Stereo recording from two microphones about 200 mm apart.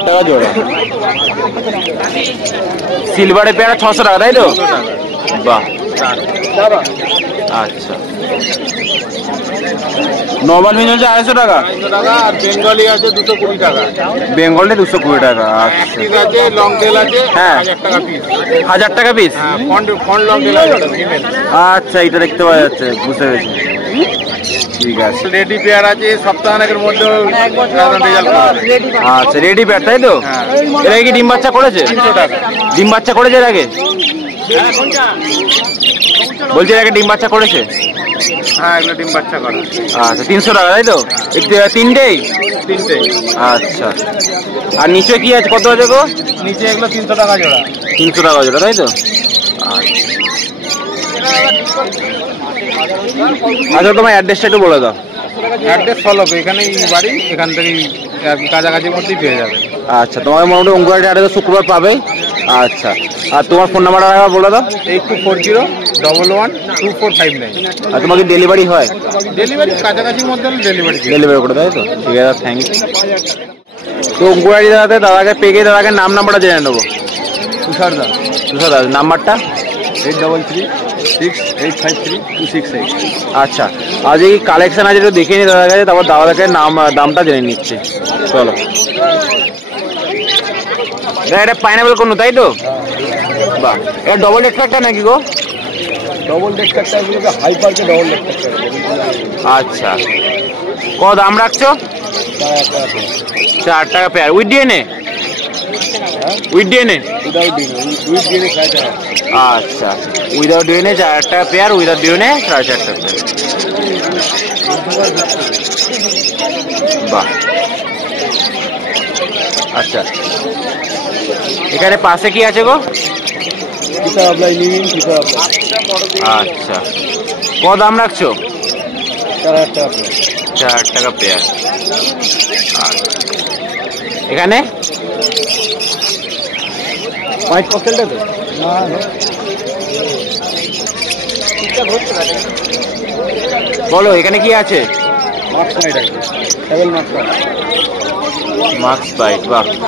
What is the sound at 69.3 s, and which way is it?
A man's voice, 5° right (ahead or behind).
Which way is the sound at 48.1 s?
Centre (ahead or behind).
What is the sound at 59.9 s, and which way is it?
A man's voice, 15° right (ahead or behind).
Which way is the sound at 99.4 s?
20° left (ahead or behind).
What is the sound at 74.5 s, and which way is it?
A man's voice, 5° right (ahead or behind).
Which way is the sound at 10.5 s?
30° left (ahead or behind).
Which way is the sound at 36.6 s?
5° right (ahead or behind).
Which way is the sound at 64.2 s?
10° right (ahead or behind).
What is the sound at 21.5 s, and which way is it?
A man's voice, 10° left (ahead or behind).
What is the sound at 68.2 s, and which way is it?
Speech, 15° right (ahead or behind).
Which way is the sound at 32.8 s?
Centre (ahead or behind).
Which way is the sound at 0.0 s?
30° left (ahead or behind).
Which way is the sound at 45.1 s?
5° right (ahead or behind).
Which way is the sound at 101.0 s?
10° left (ahead or behind).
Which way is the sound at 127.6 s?
15° left (ahead or behind).